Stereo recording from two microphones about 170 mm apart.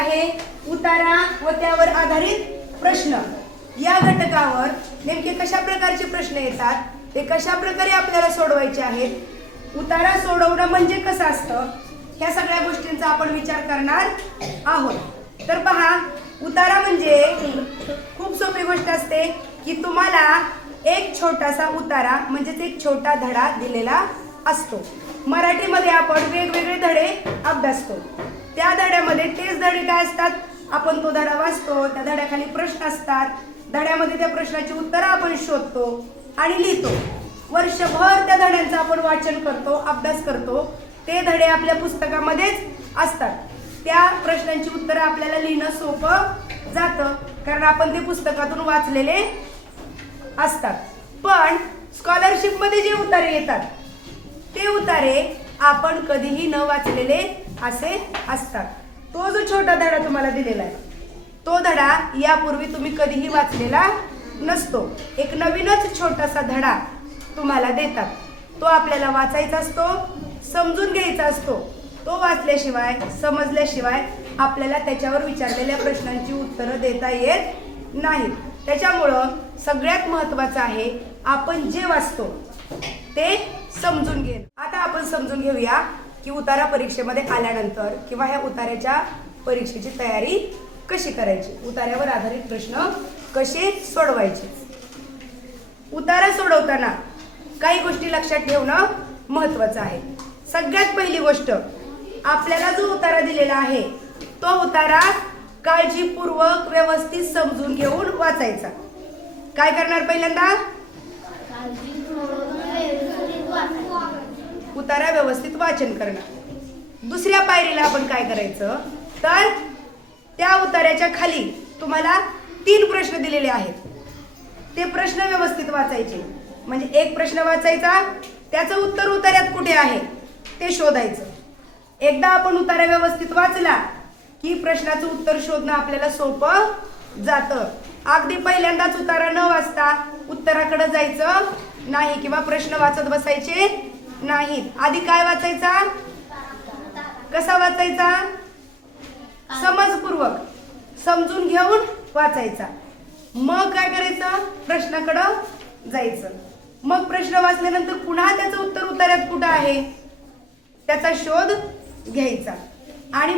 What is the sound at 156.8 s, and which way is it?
A man's voice, 10° right (ahead or behind).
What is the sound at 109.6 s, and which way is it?
A woman's voice, 5° right (ahead or behind).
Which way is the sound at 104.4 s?
10° right (ahead or behind).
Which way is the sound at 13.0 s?
15° right (ahead or behind).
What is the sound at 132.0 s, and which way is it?
A woman's voice, 5° right (ahead or behind).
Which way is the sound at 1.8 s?
25° right (ahead or behind).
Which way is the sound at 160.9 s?
5° right (ahead or behind).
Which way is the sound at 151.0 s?
10° right (ahead or behind).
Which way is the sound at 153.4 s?
Centre (ahead or behind).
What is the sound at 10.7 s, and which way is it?
A woman's voice, 10° right (ahead or behind).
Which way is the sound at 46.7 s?
10° right (ahead or behind).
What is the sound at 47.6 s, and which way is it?
A woman's voice, 10° right (ahead or behind).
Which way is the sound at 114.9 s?
Centre (ahead or behind).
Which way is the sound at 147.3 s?
5° right (ahead or behind).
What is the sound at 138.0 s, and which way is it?
A woman's voice, 5° right (ahead or behind).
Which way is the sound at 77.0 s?
15° right (ahead or behind).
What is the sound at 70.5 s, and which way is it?
A woman's voice, 10° right (ahead or behind).